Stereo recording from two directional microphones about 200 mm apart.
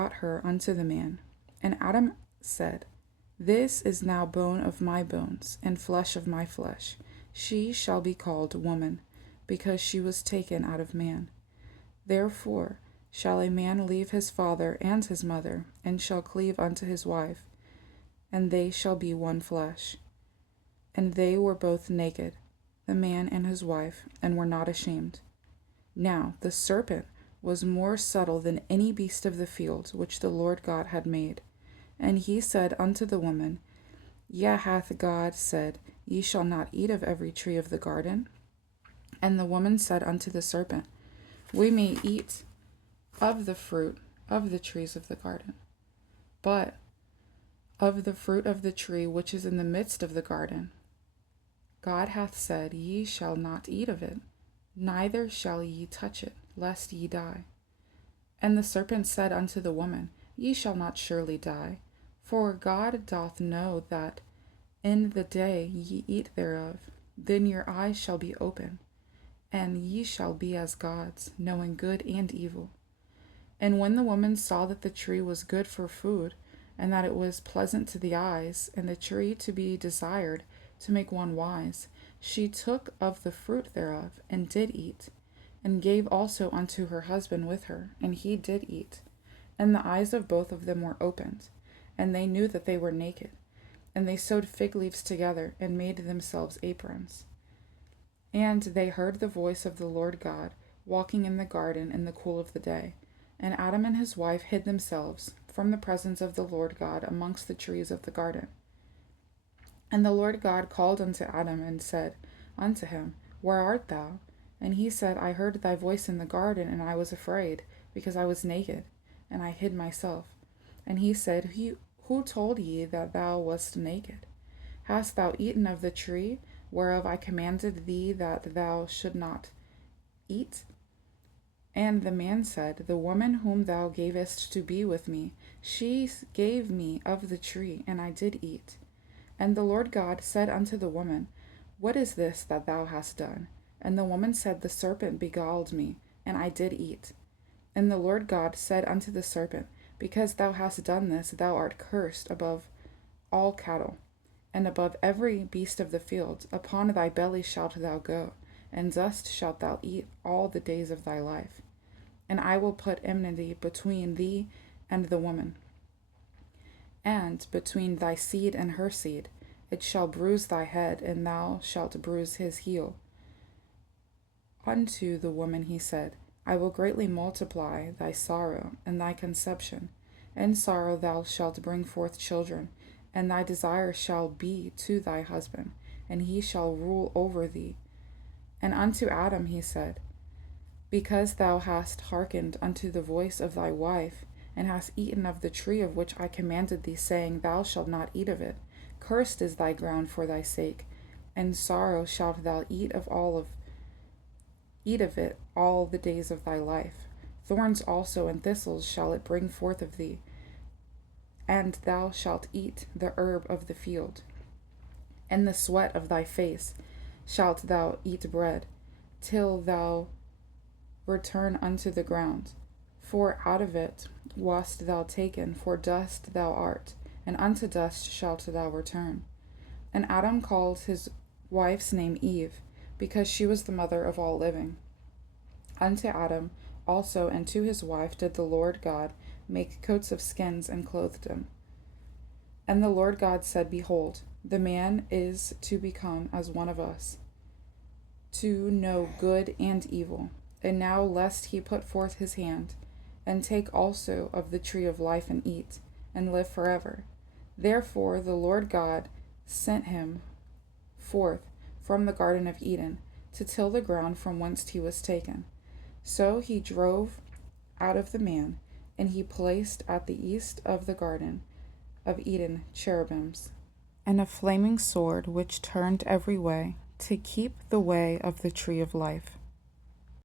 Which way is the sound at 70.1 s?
50° right (ahead or behind).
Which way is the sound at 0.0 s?
50° right (ahead or behind).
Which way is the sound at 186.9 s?
50° right (ahead or behind).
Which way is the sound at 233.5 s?
50° right (ahead or behind).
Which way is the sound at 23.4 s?
50° right (ahead or behind).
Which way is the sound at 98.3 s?
50° right (ahead or behind).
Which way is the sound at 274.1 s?
10° right (ahead or behind).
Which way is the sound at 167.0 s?
50° right (ahead or behind).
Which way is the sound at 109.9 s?
50° right (ahead or behind).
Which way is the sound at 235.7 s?
50° right (ahead or behind).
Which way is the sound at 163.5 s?
50° right (ahead or behind).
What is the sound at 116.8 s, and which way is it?
Speech, 50° right (ahead or behind).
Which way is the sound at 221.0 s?
50° right (ahead or behind).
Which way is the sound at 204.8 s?
50° right (ahead or behind).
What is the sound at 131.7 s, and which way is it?
Speech, 50° right (ahead or behind).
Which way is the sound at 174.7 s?
50° right (ahead or behind).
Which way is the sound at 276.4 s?
10° right (ahead or behind).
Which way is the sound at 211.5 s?
50° right (ahead or behind).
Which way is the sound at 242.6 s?
50° right (ahead or behind).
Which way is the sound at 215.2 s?
50° right (ahead or behind).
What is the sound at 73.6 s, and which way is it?
Speech, 50° right (ahead or behind).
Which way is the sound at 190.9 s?
50° right (ahead or behind).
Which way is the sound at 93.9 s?
50° right (ahead or behind).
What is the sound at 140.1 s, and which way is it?
Speech, 50° right (ahead or behind).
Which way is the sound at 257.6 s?
50° right (ahead or behind).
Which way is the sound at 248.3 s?
50° right (ahead or behind).